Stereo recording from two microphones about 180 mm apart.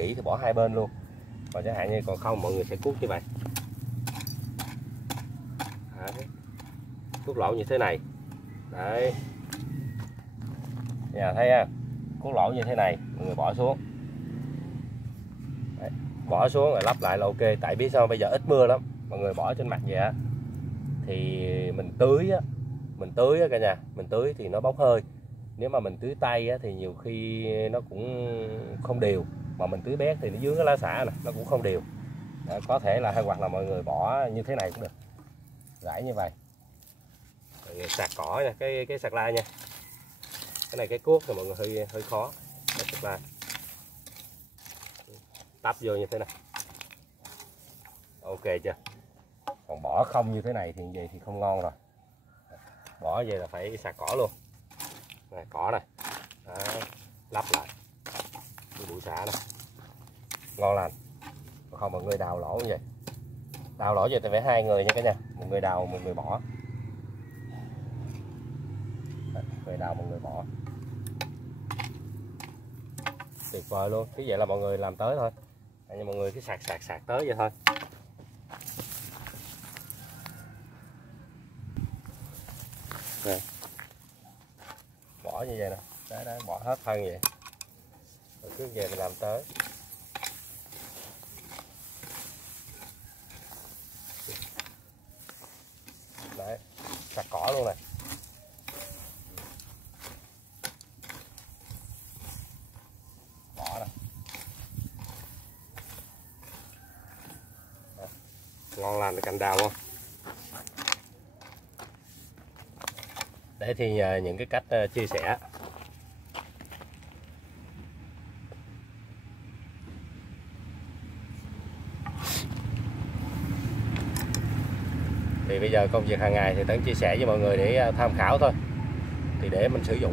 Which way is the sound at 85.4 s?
5° right (ahead or behind).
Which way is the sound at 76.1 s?
5° right (ahead or behind).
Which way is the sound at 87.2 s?
10° right (ahead or behind).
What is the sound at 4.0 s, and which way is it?
Clip-clop, centre (ahead or behind).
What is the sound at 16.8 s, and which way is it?
Speech, 15° right (ahead or behind).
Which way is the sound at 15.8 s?
10° right (ahead or behind).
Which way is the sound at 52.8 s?
15° right (ahead or behind).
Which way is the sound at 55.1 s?
10° right (ahead or behind).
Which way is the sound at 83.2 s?
25° right (ahead or behind).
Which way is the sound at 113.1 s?
Centre (ahead or behind).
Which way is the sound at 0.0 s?
20° right (ahead or behind).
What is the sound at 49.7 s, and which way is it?
Speech, 15° right (ahead or behind).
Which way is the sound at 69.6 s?
15° right (ahead or behind).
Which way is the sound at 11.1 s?
5° right (ahead or behind).